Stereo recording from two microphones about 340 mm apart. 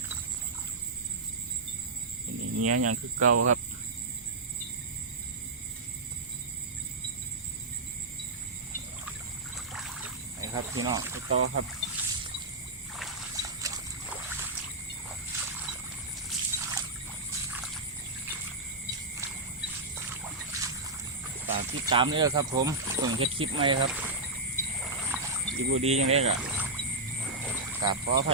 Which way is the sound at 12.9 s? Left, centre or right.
Centre.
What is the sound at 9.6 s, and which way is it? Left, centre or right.
Rowboat, centre.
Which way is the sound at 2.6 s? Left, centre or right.
Right.